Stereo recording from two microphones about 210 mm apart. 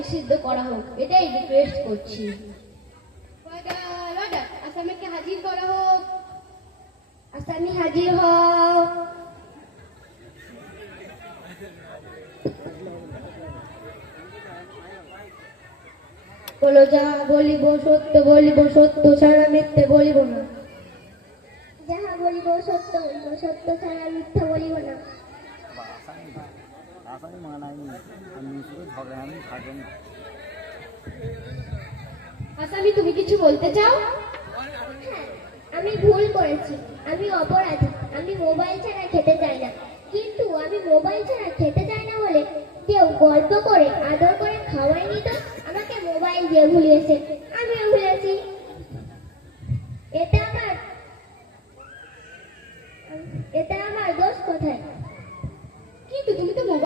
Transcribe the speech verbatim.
সিদ্ধ করা হোক, এটাই রিকোয়েস্ট করছি। আসামিকে হাজির করা হোক। আসামি হাজির হও। বলো, যা বলিব সত্য বলিব, সত্য ছাড়া মিথ্যে বলিব না। যাহা বলিব সত্য বলিব, সত্য ছাড়া মিথ্যা বলিব না। আসামি, তুমি কিছু বলতে চাও? হ্যাঁ, আমি ভুল করেছি, আমি অপরাধী। আমি মোবাইল ছাড়া খেতে চাই না, কিন্তু আমি মোবাইল ছাড়া খেতে চাই না বলে কেউ গল্প করে আদর করে খাওয়ায়নি তো আমাকে মোবাইল দিয়ে ভুলিয়েছে, আমিও ভুলেছি। এতে আমার এতে আমার দোষ কোথায়? কিন্তু তুমি তো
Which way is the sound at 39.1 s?
45° right (ahead or behind).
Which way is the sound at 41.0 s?
45° right (ahead or behind).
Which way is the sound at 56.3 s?
45° right (ahead or behind).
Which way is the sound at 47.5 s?
45° right (ahead or behind).